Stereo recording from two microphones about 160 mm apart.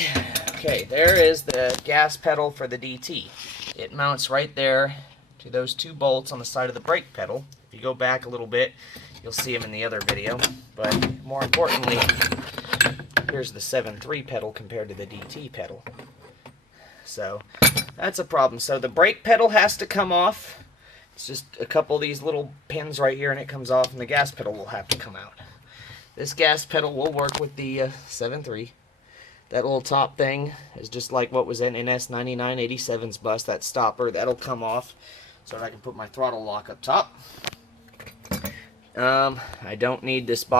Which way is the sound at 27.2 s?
55° left (ahead or behind).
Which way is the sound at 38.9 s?
10° left (ahead or behind).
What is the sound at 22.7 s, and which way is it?
Speech, 10° left (ahead or behind).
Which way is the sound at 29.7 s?
55° left (ahead or behind).